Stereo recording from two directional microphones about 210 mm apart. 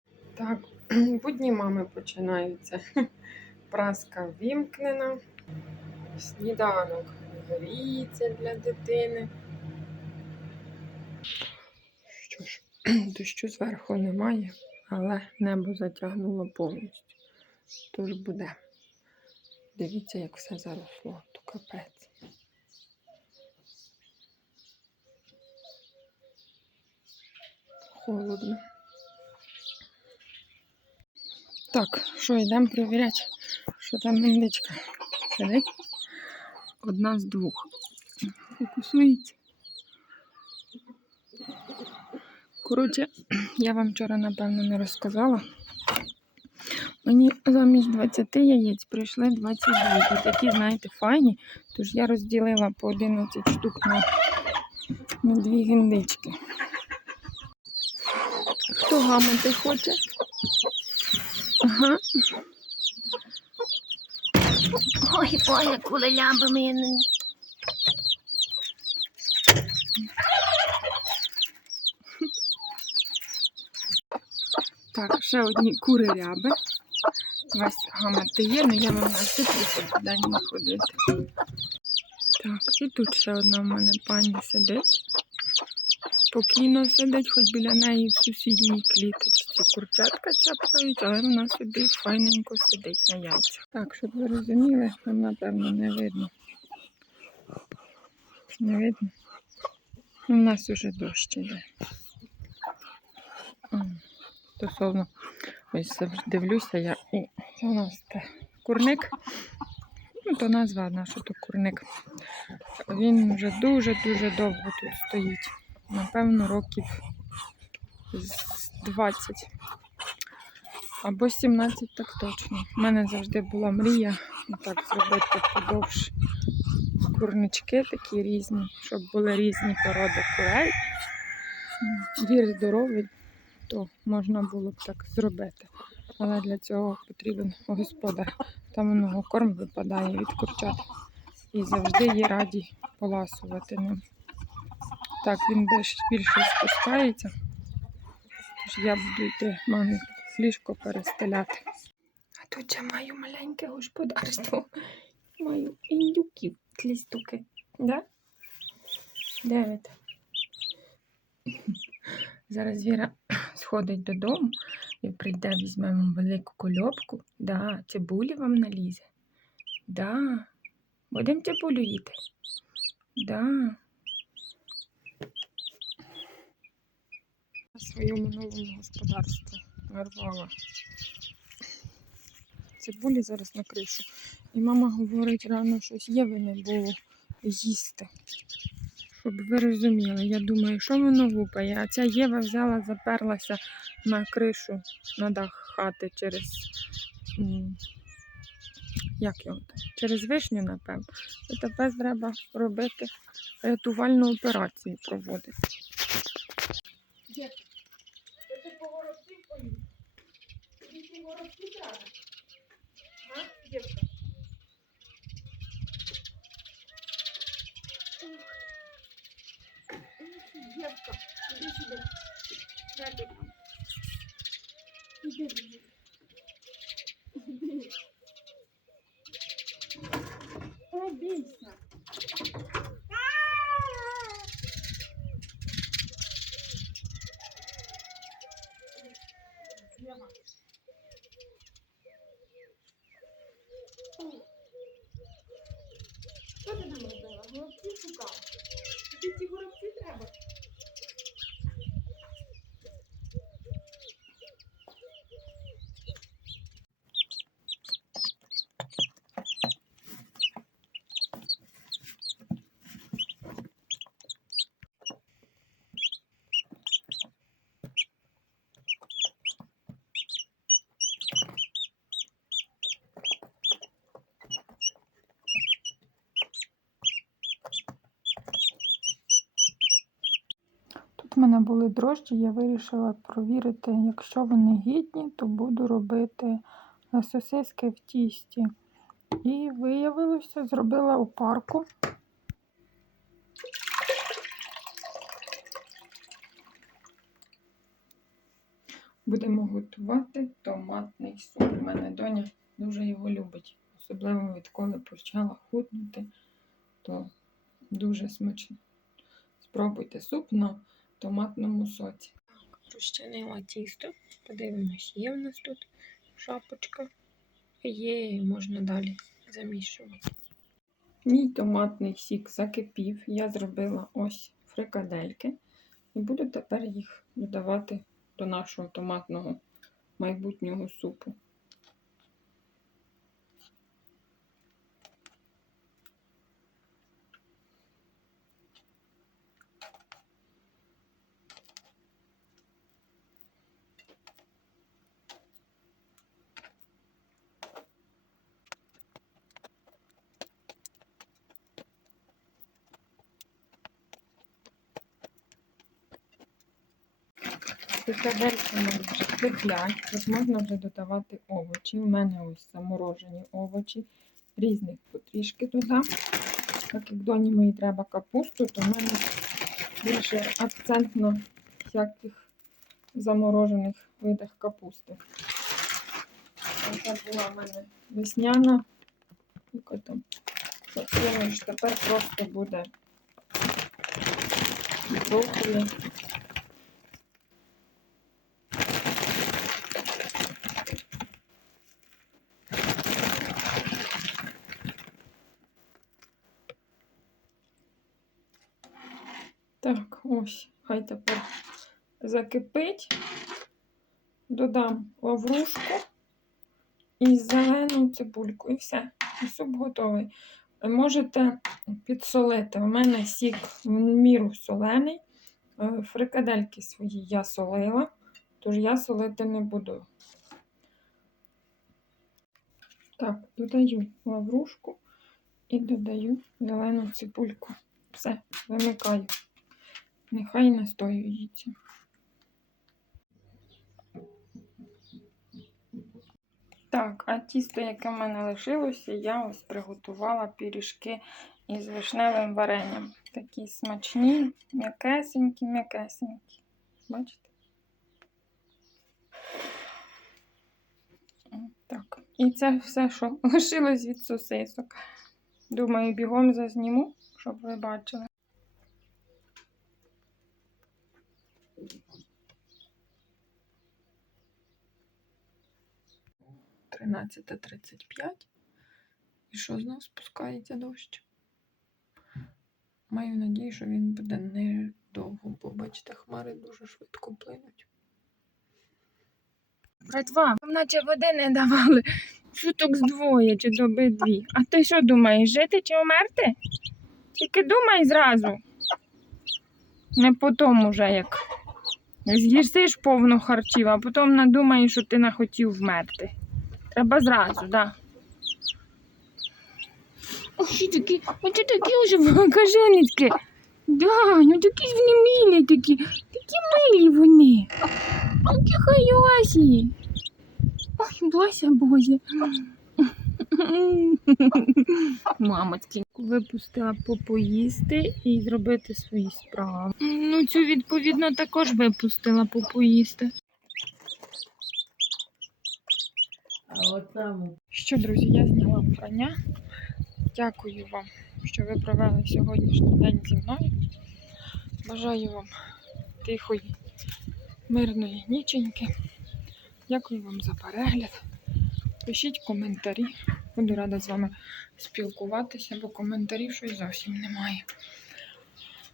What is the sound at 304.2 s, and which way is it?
Speech, 30° left (ahead or behind).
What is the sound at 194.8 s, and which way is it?
Speech, 25° right (ahead or behind).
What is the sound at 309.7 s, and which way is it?
Speech, 30° left (ahead or behind).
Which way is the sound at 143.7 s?
Centre (ahead or behind).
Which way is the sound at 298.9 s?
35° left (ahead or behind).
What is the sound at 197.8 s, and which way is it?
Cat, 25° right (ahead or behind).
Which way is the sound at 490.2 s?
5° left (ahead or behind).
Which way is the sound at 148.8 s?
5° left (ahead or behind).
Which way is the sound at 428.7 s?
30° left (ahead or behind).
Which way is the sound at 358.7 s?
45° left (ahead or behind).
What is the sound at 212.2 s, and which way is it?
Bird, 45° left (ahead or behind).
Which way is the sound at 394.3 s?
40° left (ahead or behind).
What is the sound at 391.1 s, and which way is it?
Computer keyboard, 35° left (ahead or behind).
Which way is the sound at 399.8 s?
30° left (ahead or behind).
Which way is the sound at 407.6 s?
30° left (ahead or behind).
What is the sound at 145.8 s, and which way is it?
Fowl, centre (ahead or behind).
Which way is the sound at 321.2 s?
30° left (ahead or behind).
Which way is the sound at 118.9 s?
Centre (ahead or behind).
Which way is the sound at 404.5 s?
30° left (ahead or behind).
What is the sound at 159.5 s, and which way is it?
Speech, 15° right (ahead or behind).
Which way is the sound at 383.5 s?
40° left (ahead or behind).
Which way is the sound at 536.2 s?
5° right (ahead or behind).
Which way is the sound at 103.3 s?
20° right (ahead or behind).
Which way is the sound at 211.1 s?
40° right (ahead or behind).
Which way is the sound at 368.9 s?
45° left (ahead or behind).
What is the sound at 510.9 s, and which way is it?
A woman's voice, 10° right (ahead or behind).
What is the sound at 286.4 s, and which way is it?
Speech, 20° right (ahead or behind).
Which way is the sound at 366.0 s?
45° left (ahead or behind).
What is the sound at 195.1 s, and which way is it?
Speech, 10° right (ahead or behind).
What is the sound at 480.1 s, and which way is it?
Speech, 15° right (ahead or behind).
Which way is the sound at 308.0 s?
30° left (ahead or behind).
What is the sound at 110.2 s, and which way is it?
Speech, 5° left (ahead or behind).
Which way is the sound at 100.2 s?
5° right (ahead or behind).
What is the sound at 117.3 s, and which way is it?
Dog, 25° right (ahead or behind).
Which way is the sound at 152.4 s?
Centre (ahead or behind).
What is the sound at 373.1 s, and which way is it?
Speech, 35° left (ahead or behind).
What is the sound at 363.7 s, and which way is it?
Speech, 30° left (ahead or behind).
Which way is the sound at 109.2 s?
10° left (ahead or behind).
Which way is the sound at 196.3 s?
30° right (ahead or behind).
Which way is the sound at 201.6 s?
5° right (ahead or behind).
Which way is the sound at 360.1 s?
30° left (ahead or behind).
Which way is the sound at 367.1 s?
30° left (ahead or behind).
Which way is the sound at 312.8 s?
25° right (ahead or behind).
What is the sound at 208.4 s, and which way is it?
Cat, 15° left (ahead or behind).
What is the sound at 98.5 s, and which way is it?
Speech, 5° right (ahead or behind).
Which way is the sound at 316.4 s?
25° right (ahead or behind).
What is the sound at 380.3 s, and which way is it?
Speech, 40° left (ahead or behind).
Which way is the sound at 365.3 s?
30° left (ahead or behind).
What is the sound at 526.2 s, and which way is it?
Bird, 15° right (ahead or behind).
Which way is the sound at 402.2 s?
35° left (ahead or behind).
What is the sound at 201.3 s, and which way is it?
Speech, 25° right (ahead or behind).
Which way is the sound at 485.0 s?
Centre (ahead or behind).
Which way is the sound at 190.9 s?
5° right (ahead or behind).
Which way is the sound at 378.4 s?
25° left (ahead or behind).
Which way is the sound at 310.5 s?
25° left (ahead or behind).